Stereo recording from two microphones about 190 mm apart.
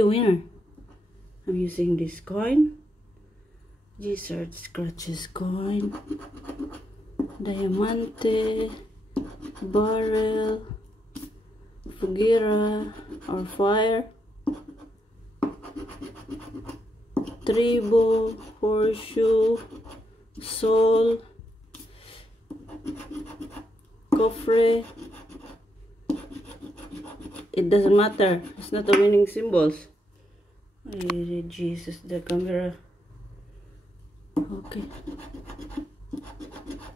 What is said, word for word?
The winner. I'm using this coin. Gizzard Scratches coin. Diamante. Barrel. Fogueira or fire. Tribo. Horseshoe. Soul. Cofre. It doesn't matter. It's not the winning symbols. Oh, Jesus, the camera. Okay.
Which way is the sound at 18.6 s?
30° left (ahead or behind).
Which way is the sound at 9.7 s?
25° left (ahead or behind).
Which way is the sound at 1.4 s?
10° left (ahead or behind).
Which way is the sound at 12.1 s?
25° left (ahead or behind).